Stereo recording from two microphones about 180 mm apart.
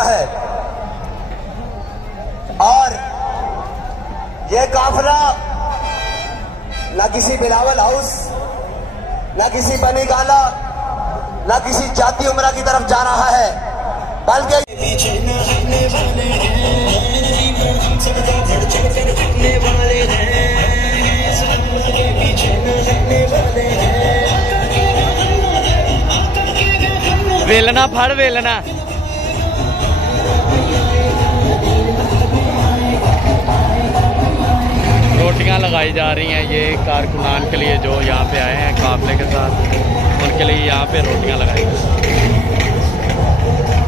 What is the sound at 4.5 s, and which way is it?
A man's voice, 5° left (ahead or behind).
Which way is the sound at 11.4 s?
5° left (ahead or behind).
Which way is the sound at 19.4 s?
55° left (ahead or behind).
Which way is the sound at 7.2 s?
30° left (ahead or behind).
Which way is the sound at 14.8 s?
60° left (ahead or behind).